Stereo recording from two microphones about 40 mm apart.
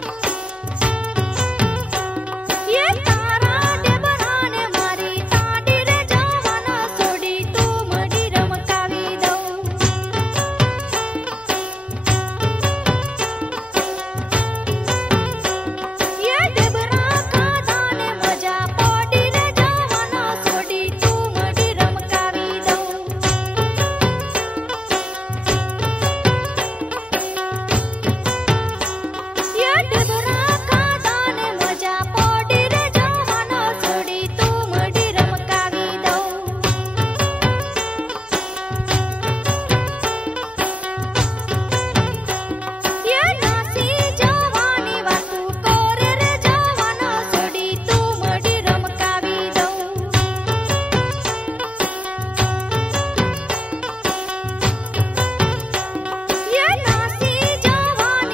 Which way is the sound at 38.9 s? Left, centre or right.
Right.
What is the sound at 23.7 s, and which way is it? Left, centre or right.
Music, right.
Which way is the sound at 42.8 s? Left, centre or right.
Right.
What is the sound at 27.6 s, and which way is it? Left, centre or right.
Music, right.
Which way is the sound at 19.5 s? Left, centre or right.
Right.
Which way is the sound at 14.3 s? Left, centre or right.
Right.